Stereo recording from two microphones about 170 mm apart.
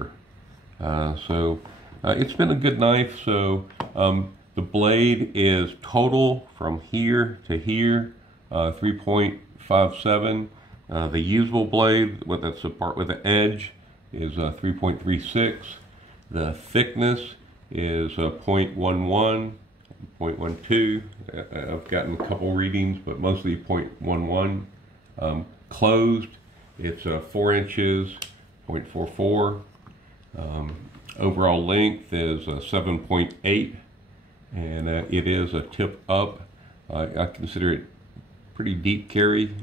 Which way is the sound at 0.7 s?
25° right (ahead or behind).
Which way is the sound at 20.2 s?
40° right (ahead or behind).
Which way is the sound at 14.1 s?
40° right (ahead or behind).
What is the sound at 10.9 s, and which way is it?
Speech, 25° right (ahead or behind).